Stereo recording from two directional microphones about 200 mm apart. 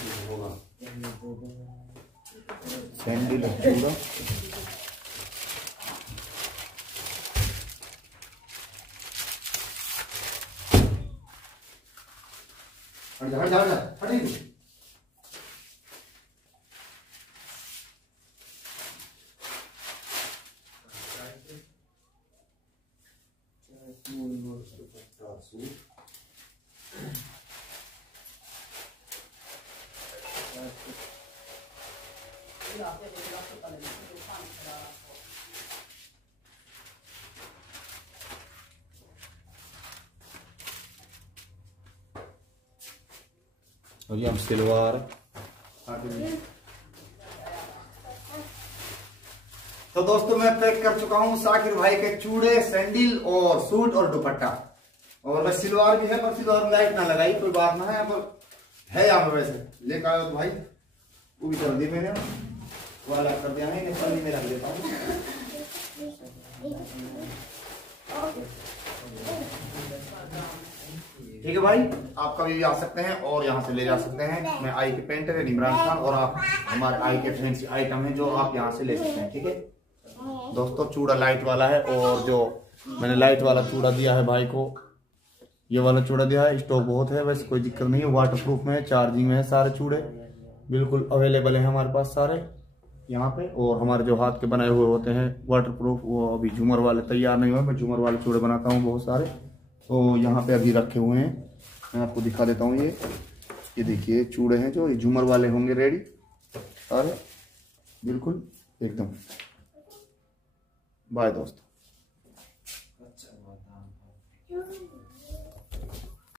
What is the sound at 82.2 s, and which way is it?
Speech, 15° right (ahead or behind).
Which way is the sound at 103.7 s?
20° left (ahead or behind).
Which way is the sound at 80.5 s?
Centre (ahead or behind).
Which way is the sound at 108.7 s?
20° left (ahead or behind).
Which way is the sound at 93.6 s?
25° left (ahead or behind).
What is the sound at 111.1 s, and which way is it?
A man's voice, 5° left (ahead or behind).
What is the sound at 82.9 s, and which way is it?
A man's voice, 5° left (ahead or behind).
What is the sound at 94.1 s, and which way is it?
Speech, 10° left (ahead or behind).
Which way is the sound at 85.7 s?
20° left (ahead or behind).